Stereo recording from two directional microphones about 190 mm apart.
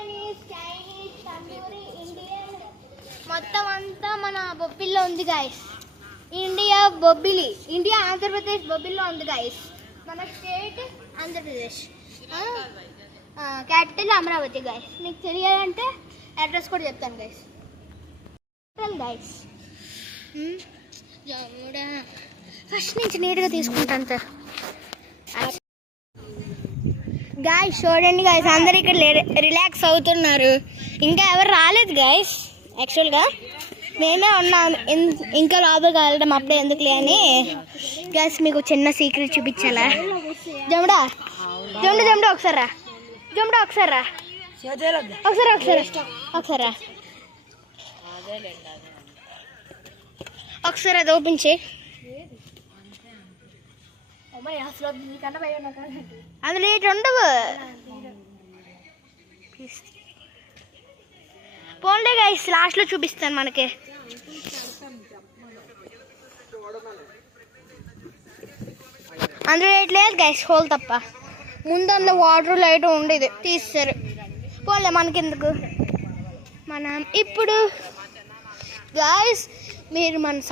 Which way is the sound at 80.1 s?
40° right (ahead or behind).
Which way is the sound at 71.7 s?
45° right (ahead or behind).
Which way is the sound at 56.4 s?
10° right (ahead or behind).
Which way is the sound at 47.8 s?
30° right (ahead or behind).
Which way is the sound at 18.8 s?
10° left (ahead or behind).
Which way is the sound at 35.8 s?
25° right (ahead or behind).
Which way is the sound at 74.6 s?
25° right (ahead or behind).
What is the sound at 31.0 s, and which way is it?
Speech, 20° right (ahead or behind).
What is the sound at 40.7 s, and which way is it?
Speech, 20° right (ahead or behind).